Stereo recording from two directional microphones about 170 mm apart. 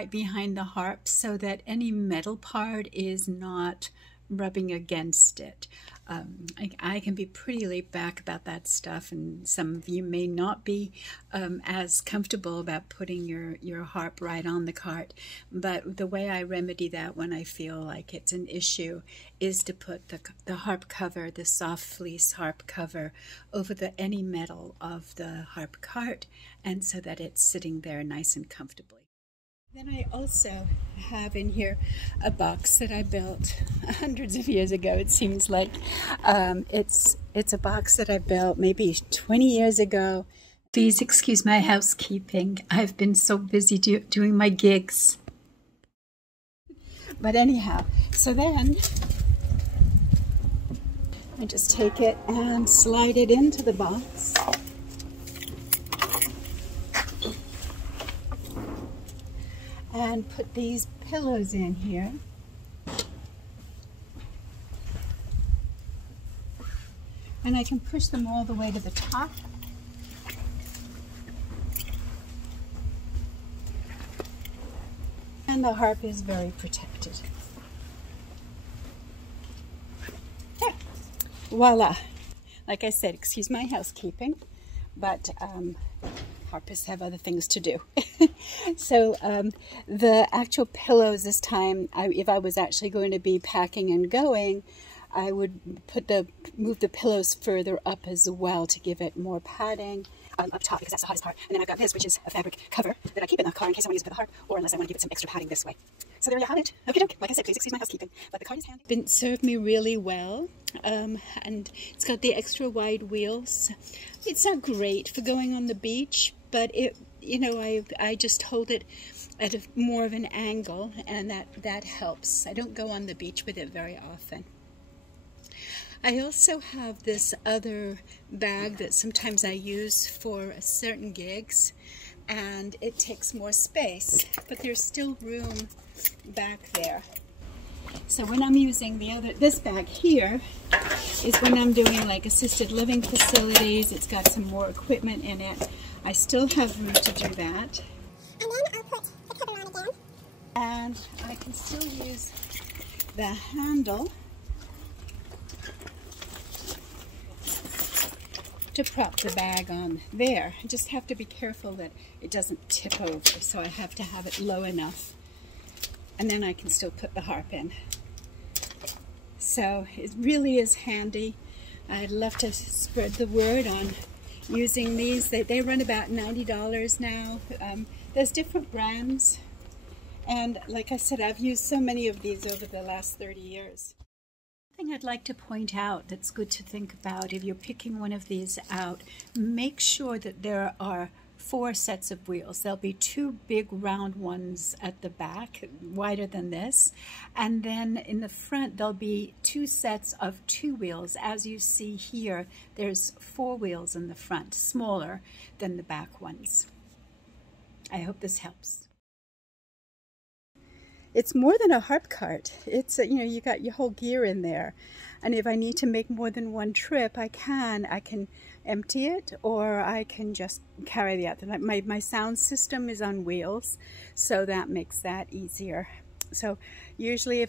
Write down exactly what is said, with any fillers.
behind the harp so that any metal part is not rubbing against it. Um, I, I can be pretty laid back about that stuff, and some of you may not be um, as comfortable about putting your, your harp right on the cart. But the way I remedy that when I feel like it's an issue is to put the, the harp cover, the soft fleece harp cover, over the any metal of the harp cart, and so that it's sitting there nice and comfortably. Then I also have in here a box that I built hundreds of years ago, it seems like. Um, it's, it's a box that I built maybe twenty years ago. Please excuse my housekeeping. I've been so busy do, doing my gigs. But anyhow, so then I just take it and slide it into the box. And put these pillows in here. And I can push them all the way to the top. And the harp is very protected. Yeah. Voila. Like I said, excuse my housekeeping, but um, harpists have other things to do. So um, the actual pillows this time, I, if I was actually going to be packing and going, I would put the move the pillows further up as well to give it more padding um, up top, because that's the hottest part. And then I've got this, which is a fabric cover that I keep in the car in case I want to use it for the harp, or unless I want to give it some extra padding this way. So there you have it. Okay, okay. Like I said, please excuse my housekeeping, but the cart is handy. Didn't serve me really well, um, and it's got the extra wide wheels. It's not great for going on the beach, but it, you know, I I just hold it at a, more of an angle, and that that helps. I don't go on the beach with it very often. I also have this other bag that sometimes I use for certain gigs, and it takes more space, but there's still room back there. So when I'm using the other, this bag here is when I'm doing like assisted living facilities. It's got some more equipment in it. I still have room to do that. And then I'll put the cover on again. And I can still use the handle to prop the bag on there. I just have to be careful that it doesn't tip over, so I have to have it low enough. And then I can still put the harp in. So it really is handy. I'd love to spread the word on using these. They, they run about ninety dollars now. Um, there's different brands. And like I said, I've used so many of these over the last thirty years. Thing I'd like to point out that's good to think about if you're picking one of these out, make sure that there are four sets of wheels. There'll be two big round ones at the back, wider than this, and then in the front there'll be two sets of two wheels. As you see here, there's four wheels in the front, smaller than the back ones. I hope this helps. It's more than a harp cart. It's, a, you know, you got your whole gear in there. And if I need to make more than one trip, I can. I can empty it, or I can just carry the other. My, my sound system is on wheels, so that makes that easier. So usually if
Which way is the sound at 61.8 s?
Centre (ahead or behind).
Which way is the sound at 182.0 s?
35° left (ahead or behind).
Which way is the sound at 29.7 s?
40° left (ahead or behind).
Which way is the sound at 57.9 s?
5° left (ahead or behind).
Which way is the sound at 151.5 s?
30° right (ahead or behind).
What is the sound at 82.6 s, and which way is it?
A woman's voice, 45° left (ahead or behind).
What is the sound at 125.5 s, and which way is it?
Speech, 60° left (ahead or behind).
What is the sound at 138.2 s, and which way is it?
A woman's voice, 35° left (ahead or behind).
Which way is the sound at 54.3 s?
10° right (ahead or behind).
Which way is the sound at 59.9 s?
25° left (ahead or behind).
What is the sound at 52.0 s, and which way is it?
A woman's voice, 30° left (ahead or behind).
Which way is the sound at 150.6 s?
25° left (ahead or behind).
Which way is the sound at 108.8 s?
50° left (ahead or behind).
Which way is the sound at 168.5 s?
50° right (ahead or behind).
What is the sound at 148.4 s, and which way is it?
Music, 20° left (ahead or behind).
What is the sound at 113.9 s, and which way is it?
Speech, 50° left (ahead or behind).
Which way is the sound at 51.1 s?
25° left (ahead or behind).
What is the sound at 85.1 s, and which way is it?
Speech, 30° left (ahead or behind).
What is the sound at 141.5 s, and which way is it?
A woman's voice, 35° left (ahead or behind).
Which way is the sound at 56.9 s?
15° right (ahead or behind).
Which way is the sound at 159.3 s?
40° left (ahead or behind).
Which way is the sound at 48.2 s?
25° left (ahead or behind).